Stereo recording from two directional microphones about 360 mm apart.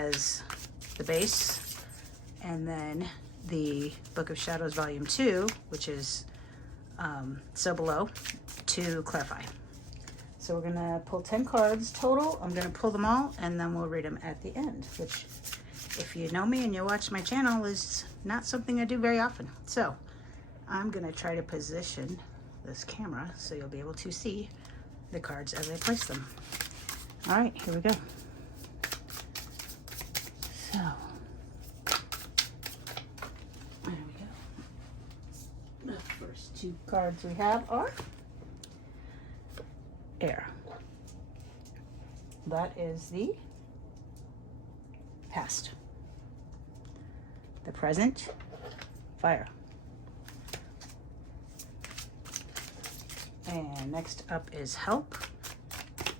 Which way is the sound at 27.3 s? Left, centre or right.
Centre.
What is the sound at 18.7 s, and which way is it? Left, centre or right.
Speech, centre.